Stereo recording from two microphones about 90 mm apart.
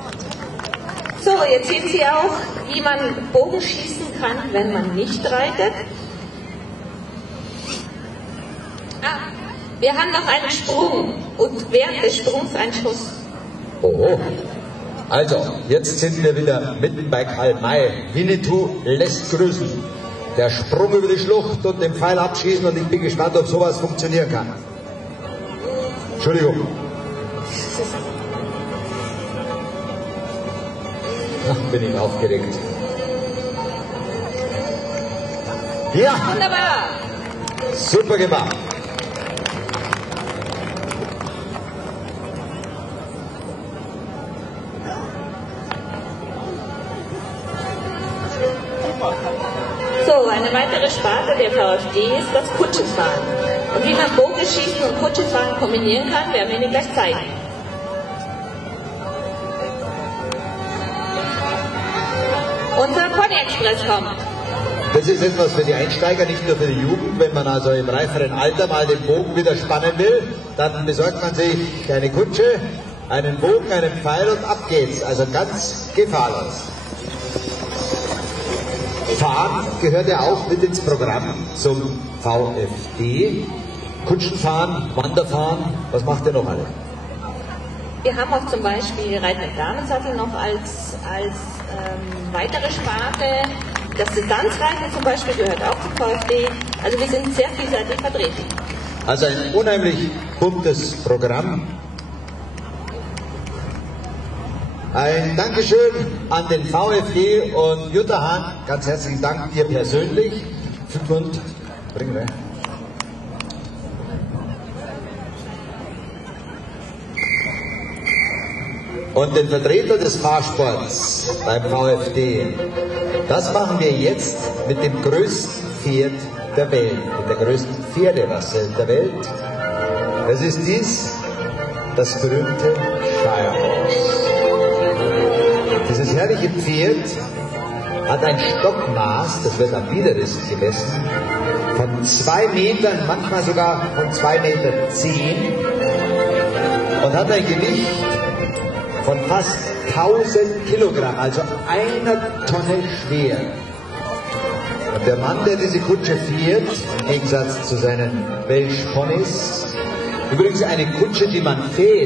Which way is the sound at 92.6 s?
Centre (ahead or behind).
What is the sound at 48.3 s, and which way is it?
Music, centre (ahead or behind).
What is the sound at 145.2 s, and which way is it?
Music, centre (ahead or behind).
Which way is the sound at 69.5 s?
Centre (ahead or behind).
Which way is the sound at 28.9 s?
Centre (ahead or behind).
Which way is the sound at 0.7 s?
Centre (ahead or behind).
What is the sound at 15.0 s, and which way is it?
A man's voice, centre (ahead or behind).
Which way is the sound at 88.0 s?
Centre (ahead or behind).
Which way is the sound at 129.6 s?
5° left (ahead or behind).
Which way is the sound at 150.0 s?
Centre (ahead or behind).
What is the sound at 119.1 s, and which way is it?
A man's voice, centre (ahead or behind).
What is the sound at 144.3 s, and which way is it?
A man's voice, 15° left (ahead or behind).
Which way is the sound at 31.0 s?
Centre (ahead or behind).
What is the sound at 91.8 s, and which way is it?
Speech, centre (ahead or behind).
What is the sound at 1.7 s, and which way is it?
A man's voice, centre (ahead or behind).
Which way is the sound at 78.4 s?
Centre (ahead or behind).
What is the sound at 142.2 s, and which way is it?
Speech, 5° left (ahead or behind).